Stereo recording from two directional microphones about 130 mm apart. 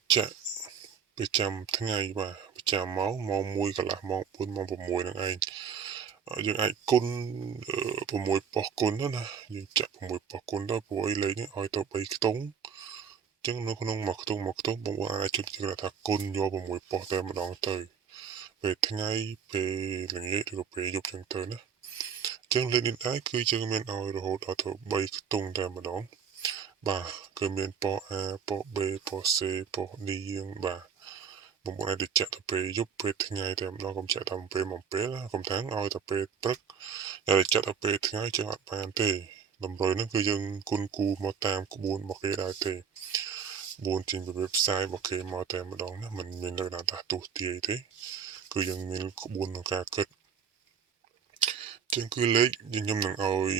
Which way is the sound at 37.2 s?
40° right (ahead or behind).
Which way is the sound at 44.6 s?
30° right (ahead or behind).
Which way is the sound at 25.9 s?
25° right (ahead or behind).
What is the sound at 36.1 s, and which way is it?
Speech, 30° right (ahead or behind).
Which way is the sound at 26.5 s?
35° right (ahead or behind).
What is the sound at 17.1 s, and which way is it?
Speech, 35° right (ahead or behind).